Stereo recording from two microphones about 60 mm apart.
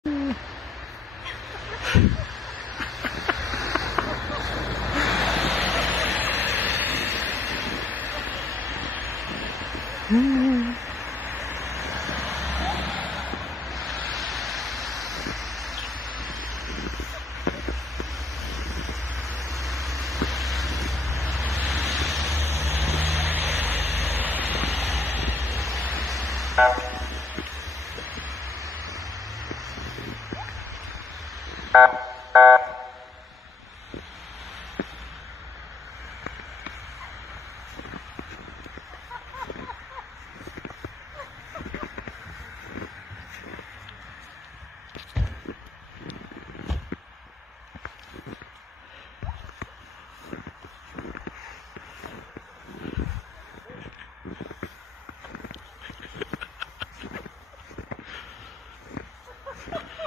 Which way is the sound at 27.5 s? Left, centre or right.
Right.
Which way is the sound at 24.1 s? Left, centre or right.
Right.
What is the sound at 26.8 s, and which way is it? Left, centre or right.
Vehicle, right.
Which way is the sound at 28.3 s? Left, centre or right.
Right.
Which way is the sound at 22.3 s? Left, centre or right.
Right.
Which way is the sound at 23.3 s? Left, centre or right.
Right.